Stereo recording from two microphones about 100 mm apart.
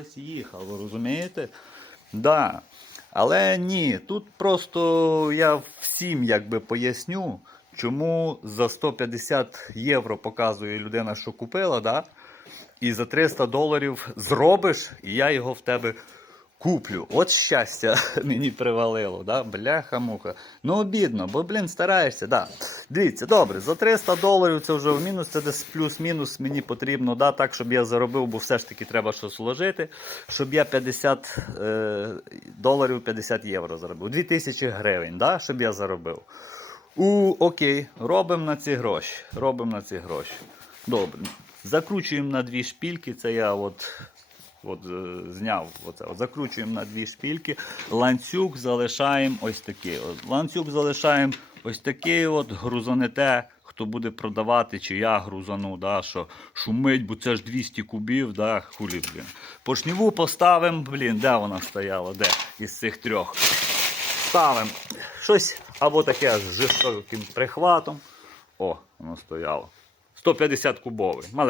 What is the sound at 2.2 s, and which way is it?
Speech, 40° right (ahead or behind).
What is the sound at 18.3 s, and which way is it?
Speech, 60° right (ahead or behind).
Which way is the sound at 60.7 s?
15° right (ahead or behind).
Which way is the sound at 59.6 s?
25° right (ahead or behind).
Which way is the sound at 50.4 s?
25° right (ahead or behind).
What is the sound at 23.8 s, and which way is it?
Speech, 30° right (ahead or behind).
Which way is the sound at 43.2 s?
20° right (ahead or behind).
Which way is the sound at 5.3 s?
25° right (ahead or behind).